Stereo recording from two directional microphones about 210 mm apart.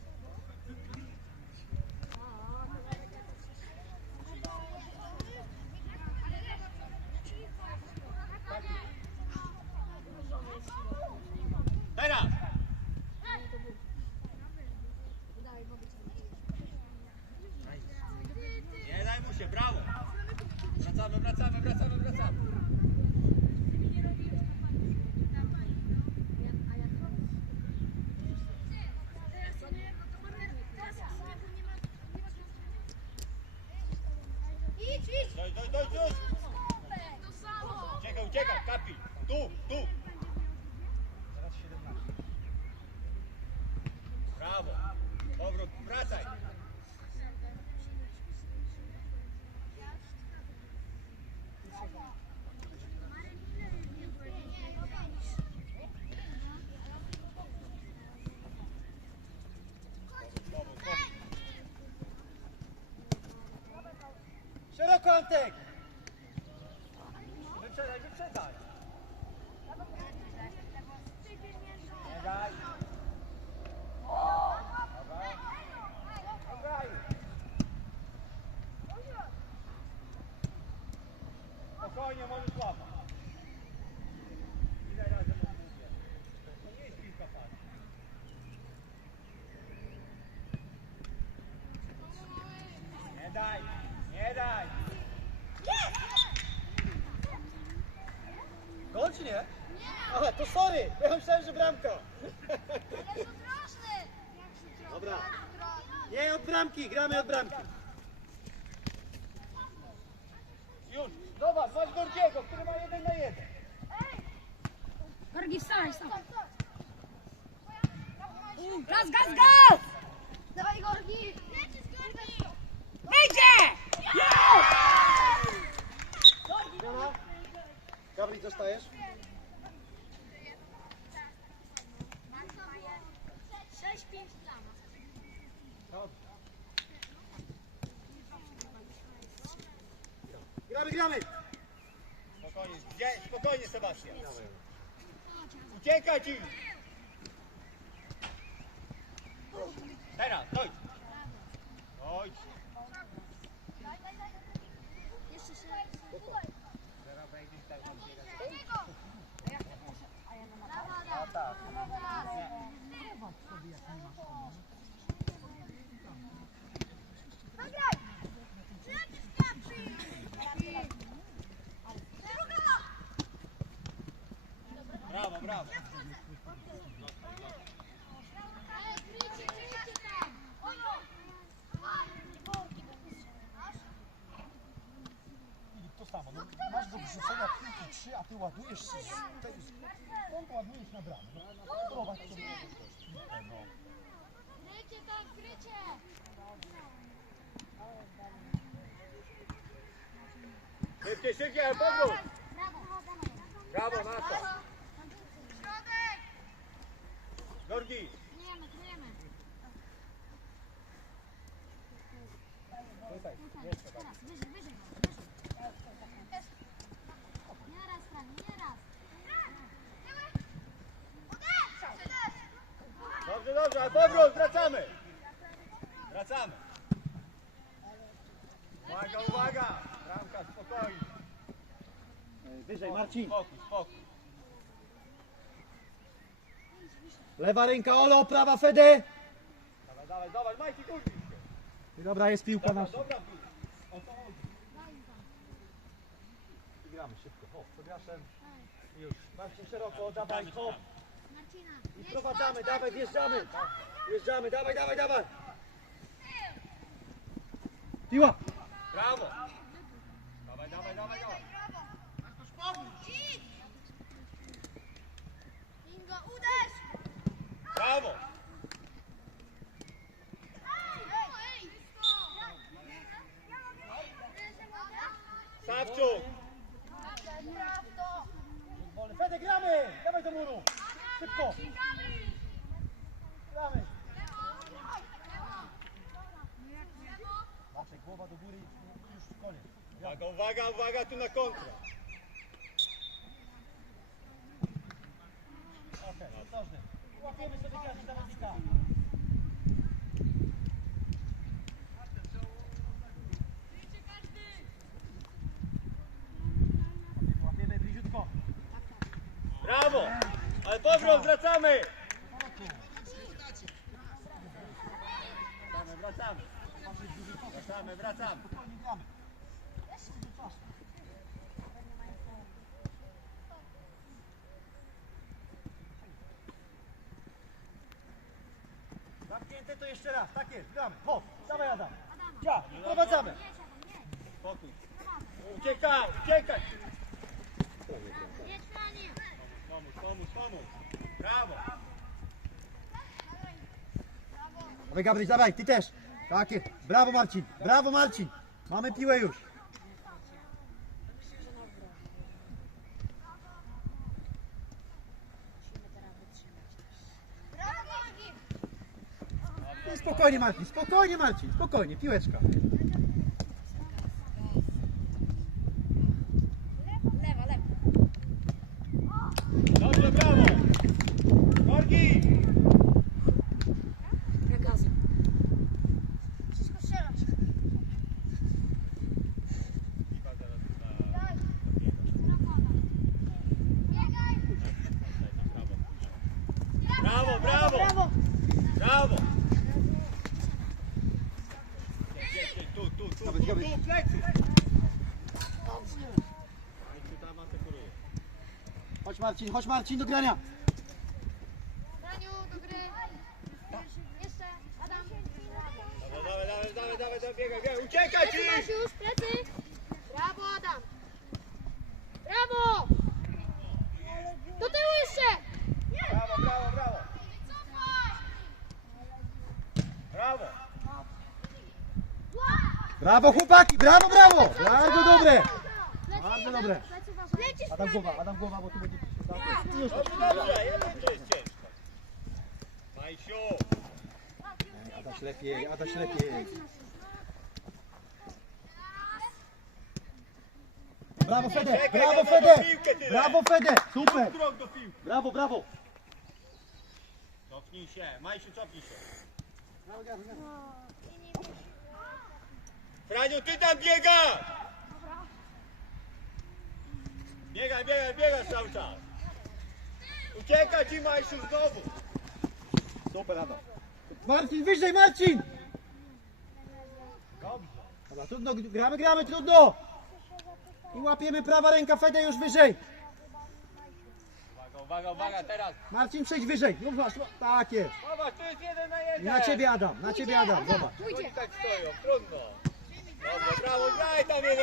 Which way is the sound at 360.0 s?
40° right (ahead or behind).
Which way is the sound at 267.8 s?
40° left (ahead or behind).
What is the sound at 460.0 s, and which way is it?
Speech, 45° left (ahead or behind).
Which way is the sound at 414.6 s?
30° right (ahead or behind).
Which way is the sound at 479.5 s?
55° right (ahead or behind).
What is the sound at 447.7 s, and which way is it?
A man's voice, 30° left (ahead or behind).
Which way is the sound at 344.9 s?
50° right (ahead or behind).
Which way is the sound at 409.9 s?
10° right (ahead or behind).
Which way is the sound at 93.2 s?
40° left (ahead or behind).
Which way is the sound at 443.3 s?
Centre (ahead or behind).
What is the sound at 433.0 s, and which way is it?
Speech, 50° left (ahead or behind).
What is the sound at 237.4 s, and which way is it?
Speech, 55° right (ahead or behind).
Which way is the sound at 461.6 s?
55° left (ahead or behind).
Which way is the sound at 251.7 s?
40° right (ahead or behind).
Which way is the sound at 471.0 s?
55° right (ahead or behind).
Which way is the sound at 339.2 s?
60° left (ahead or behind).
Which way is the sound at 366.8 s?
40° left (ahead or behind).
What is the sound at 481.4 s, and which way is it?
Speech, 50° left (ahead or behind).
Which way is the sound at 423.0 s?
50° right (ahead or behind).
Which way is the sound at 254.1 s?
50° right (ahead or behind).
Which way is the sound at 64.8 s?
55° right (ahead or behind).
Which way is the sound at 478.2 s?
30° left (ahead or behind).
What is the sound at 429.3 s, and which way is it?
Speech, 15° right (ahead or behind).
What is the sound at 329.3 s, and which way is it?
Speech, 40° right (ahead or behind).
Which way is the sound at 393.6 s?
55° left (ahead or behind).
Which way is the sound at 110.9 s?
25° left (ahead or behind).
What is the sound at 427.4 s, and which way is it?
A child's voice, 50° left (ahead or behind).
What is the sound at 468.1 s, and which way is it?
Speech, 55° right (ahead or behind).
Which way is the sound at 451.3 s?
5° right (ahead or behind).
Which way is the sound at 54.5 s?
55° right (ahead or behind).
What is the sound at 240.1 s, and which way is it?
Speech, 35° left (ahead or behind).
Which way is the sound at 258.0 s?
55° right (ahead or behind).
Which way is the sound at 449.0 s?
15° left (ahead or behind).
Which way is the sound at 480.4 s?
40° right (ahead or behind).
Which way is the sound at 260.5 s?
50° left (ahead or behind).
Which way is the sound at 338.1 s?
55° right (ahead or behind).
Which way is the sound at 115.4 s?
50° left (ahead or behind).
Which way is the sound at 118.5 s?
55° left (ahead or behind).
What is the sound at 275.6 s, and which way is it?
Speech, 45° left (ahead or behind).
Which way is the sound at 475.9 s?
55° right (ahead or behind).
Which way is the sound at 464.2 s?
55° right (ahead or behind).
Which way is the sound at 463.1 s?
50° right (ahead or behind).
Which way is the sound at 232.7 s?
50° right (ahead or behind).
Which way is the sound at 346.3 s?
50° right (ahead or behind).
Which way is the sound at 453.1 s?
40° left (ahead or behind).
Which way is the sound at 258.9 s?
55° left (ahead or behind).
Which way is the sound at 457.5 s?
30° left (ahead or behind).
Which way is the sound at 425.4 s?
30° left (ahead or behind).